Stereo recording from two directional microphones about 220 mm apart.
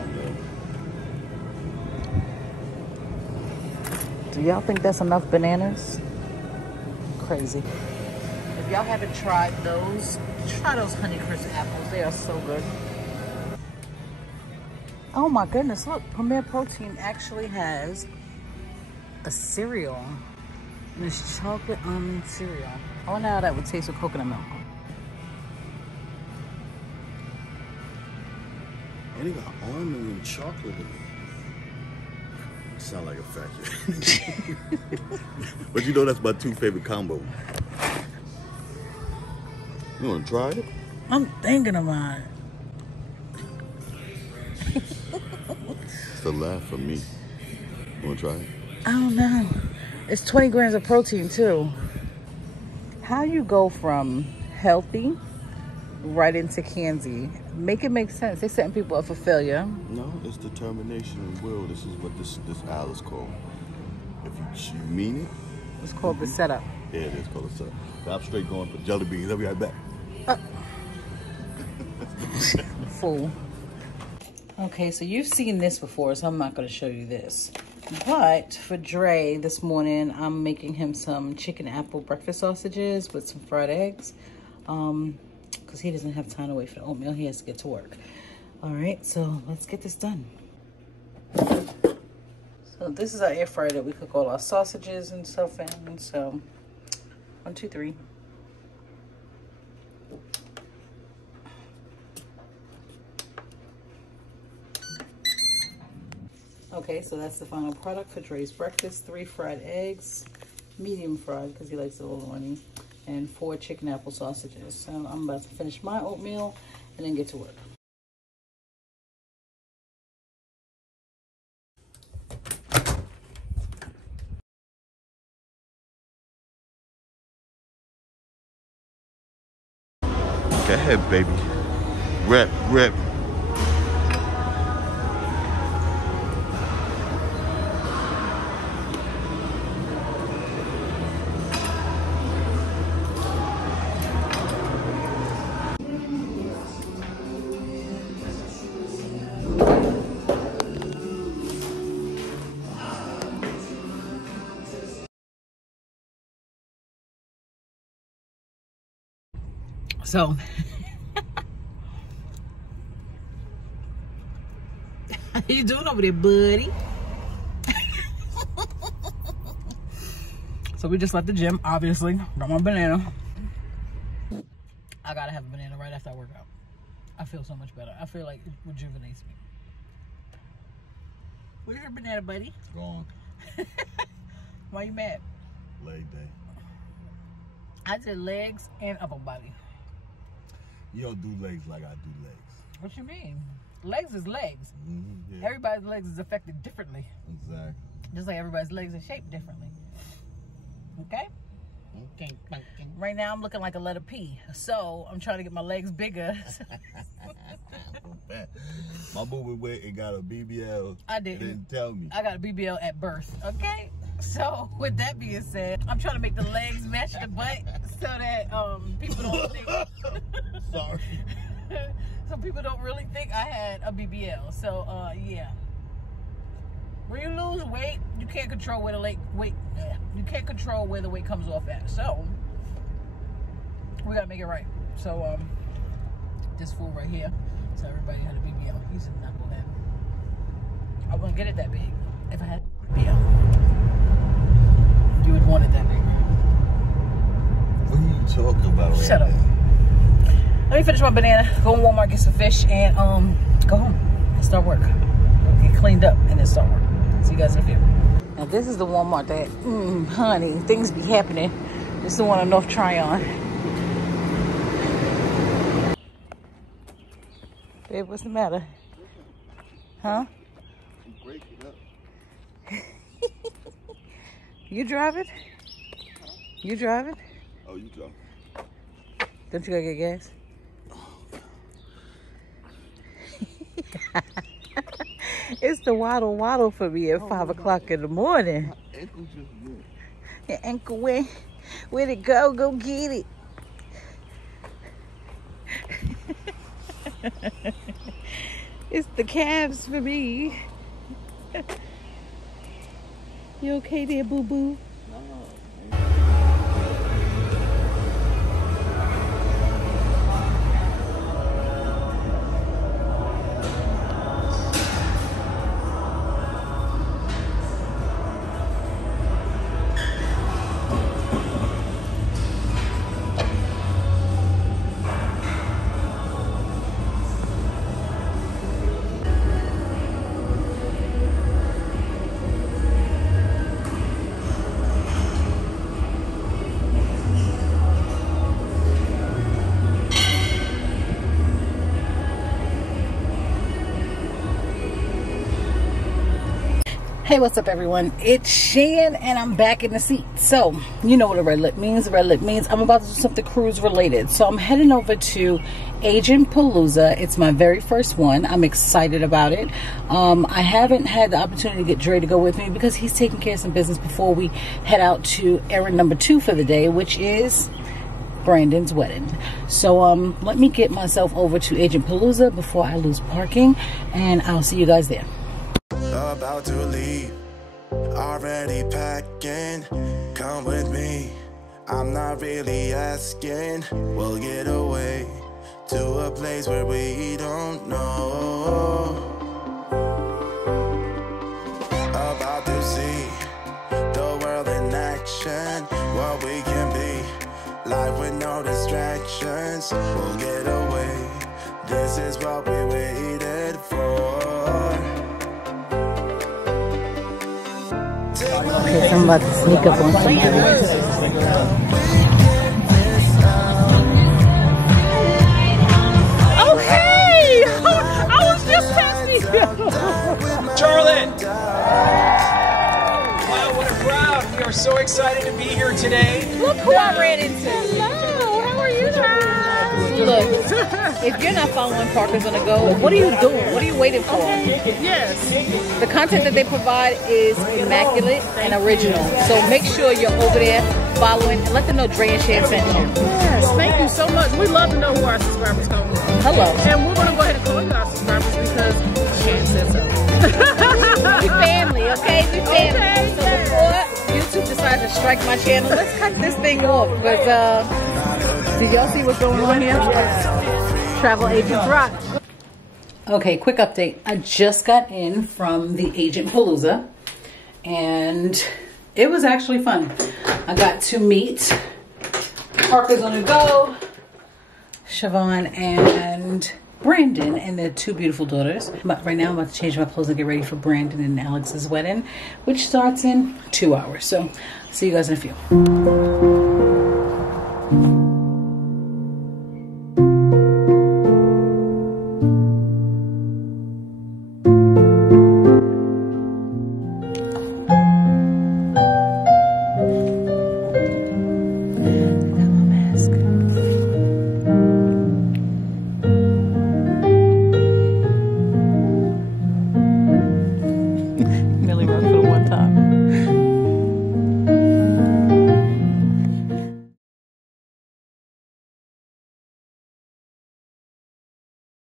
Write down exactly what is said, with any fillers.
Do y'all think that's enough bananas? Crazy. If y'all haven't tried those, try those Honeycrisp apples. They are so good. Oh my goodness, look, Premier Protein actually has a cereal. And it's chocolate almond cereal. I wonder how that would taste with coconut milk. Oh, they got almond and chocolate in it. Sound like a factory. But you know that's my two favorite combos. You wanna try it? I'm thinking about it. It's a laugh for me. You wanna try it? I don't know. It's twenty grams of protein too. How you go from healthy right into candy? Make it make sense. They're setting people up for failure. No, it's determination and will. This is what this this aisle is called. If you, you mean it. It's called mm-hmm. the setup. Yeah, it is called the setup. I'm straight going for jelly beans. I'll be right back. Uh. Fool. Okay, so you've seen this before, so I'm not going to show you this. But for Dre this morning, I'm making him some chicken apple breakfast sausages with some fried eggs. Um, because he doesn't have time to wait for the oatmeal. He has to get to work. All right, so let's get this done. So this is our air fryer that we cook all our sausages and stuff in. So one, two, three. Okay, so that's the final product for Dre's breakfast. Three fried eggs, medium fried because he likes it a little runny, and four chicken apple sausages. So I'm about to finish my oatmeal and then get to work. Go ahead, baby. Rip, rip. So, how you doing over there, buddy? So we just left the gym, obviously. Got my banana. I gotta have a banana right after I work out. I feel so much better. I feel like it rejuvenates me. Where's your banana, buddy? It's gone. Why you mad? Leg day. I did legs and upper body. You don't do legs like I do legs. What you mean? Legs is legs. Mm-hmm, yeah. Everybody's legs is affected differently. Exactly. Just like everybody's legs are shaped differently. Okay? Okay. Right now I'm looking like a letter P. So I'm trying to get my legs bigger. My boo went and got a B B L. I didn't. Didn't tell me. I got a B B L at birth. Okay? So with that being said, I'm trying to make the legs match the butt so that um people don't think. Sorry. So people don't really think I had a B B L. So uh yeah. When you lose weight, you can't control where the weight weight you can't control where the weight comes off at. So we gotta make it right. So um this fool right here, so everybody had a B B L. He's not gonna have it. I wouldn't get it that big if I had a B B L. You would want it that big. What are you talking about? Shut right up. There? Let me finish my banana, go to Walmart, get some fish, and um, go home and start work. Get cleaned up and then start work. See you guys in a few. Now this is the Walmart that, mm, honey, things be happening. This is the one on North Tryon. Babe, what's the matter? Huh? You drive it? Huh? You drive it? Oh, you drive. Don't you gotta get gas? Oh. It's the waddle waddle for me at oh, five o'clock in the morning. My ankle just went. Your ankle went. Where'd it go? Go get it. It's the calves for me. You okay there, boo-boo? Hey, what's up everyone? It's Shan and I'm back in the seat. So you know what a red lip means. Red lip means I'm about to do something cruise related. So I'm heading over to Agentpalooza. It's my very first one. I'm excited about it. um I haven't had the opportunity to get Dre to go with me because he's taking care of some business before we head out to errand number two for the day, which is Brandon's wedding. So um let me get myself over to Agentpalooza before I lose parking, and I'll see you guys there. About to leave, already packing. Come with me, I'm not really asking. We'll get away to a place where we don't know. About to see the world in action, what we can be, life with no distractions. We'll get away, this is what we waited for. Okay, so I'm about to sneak up on somebody. Okay! I was just passing you! Charlotte! Wow, what a crowd! We are so excited to be here today. Look who I ran into. Hello, how are you guys? Look, if you're not following Parker's on the Go, what are you doing? What are you waiting for? Yes. The content that they provide is immaculate and original. So make sure you're over there following and let them know Dre and Shan sent you. Yes, thank you so much. We love to know who our subscribers come from. Hello. And we're going to go ahead and call you our subscribers because Shan said so. We family, okay? We family. Okay, so yeah. Before YouTube decides to strike my channel, let's cut this thing off. Because, uh, did y'all see what's going on here? Travel Agents Rock. Okay, quick update. I just got in from the Agentpalooza and it was actually fun. I got to meet Parker's on the Go, Siobhan and Brandon and their two beautiful daughters. But right now I'm about to change my clothes and get ready for Brandon and Alex's wedding, which starts in two hours. So see you guys in a few.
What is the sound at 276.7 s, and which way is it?
Speech, 15° left (ahead or behind).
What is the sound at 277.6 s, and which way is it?
Power windows, centre (ahead or behind).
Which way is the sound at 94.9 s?
5° left (ahead or behind).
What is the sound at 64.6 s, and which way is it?
Speech, 5° left (ahead or behind).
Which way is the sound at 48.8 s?
20° left (ahead or behind).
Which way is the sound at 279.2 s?
Centre (ahead or behind).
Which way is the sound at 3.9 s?
5° left (ahead or behind).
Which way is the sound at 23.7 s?
Centre (ahead or behind).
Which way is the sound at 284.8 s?
5° left (ahead or behind).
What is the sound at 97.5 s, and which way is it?
Speech, 5° left (ahead or behind).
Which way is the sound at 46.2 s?
Centre (ahead or behind).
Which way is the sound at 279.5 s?
10° left (ahead or behind).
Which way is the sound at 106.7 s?
Centre (ahead or behind).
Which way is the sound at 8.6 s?
5° left (ahead or behind).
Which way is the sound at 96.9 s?
5° left (ahead or behind).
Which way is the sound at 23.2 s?
Centre (ahead or behind).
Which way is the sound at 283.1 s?
15° left (ahead or behind).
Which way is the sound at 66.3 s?
5° left (ahead or behind).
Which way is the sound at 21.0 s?
10° left (ahead or behind).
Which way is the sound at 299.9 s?
10° left (ahead or behind).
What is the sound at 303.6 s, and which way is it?
Speech, centre (ahead or behind).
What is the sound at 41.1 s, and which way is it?
Speech, 25° left (ahead or behind).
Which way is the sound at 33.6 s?
Centre (ahead or behind).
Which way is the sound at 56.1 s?
10° left (ahead or behind).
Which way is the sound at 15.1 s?
Centre (ahead or behind).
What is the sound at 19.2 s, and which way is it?
Speech, 10° left (ahead or behind).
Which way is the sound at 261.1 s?
5° left (ahead or behind).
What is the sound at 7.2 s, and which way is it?
Speech, 25° left (ahead or behind).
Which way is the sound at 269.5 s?
10° left (ahead or behind).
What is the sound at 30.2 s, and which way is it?
Speech, centre (ahead or behind).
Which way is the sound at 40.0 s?
Centre (ahead or behind).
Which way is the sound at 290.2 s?
5° left (ahead or behind).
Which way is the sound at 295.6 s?
5° left (ahead or behind).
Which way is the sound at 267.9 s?
5° left (ahead or behind).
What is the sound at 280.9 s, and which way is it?
Cough, centre (ahead or behind).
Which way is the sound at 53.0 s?
10° left (ahead or behind).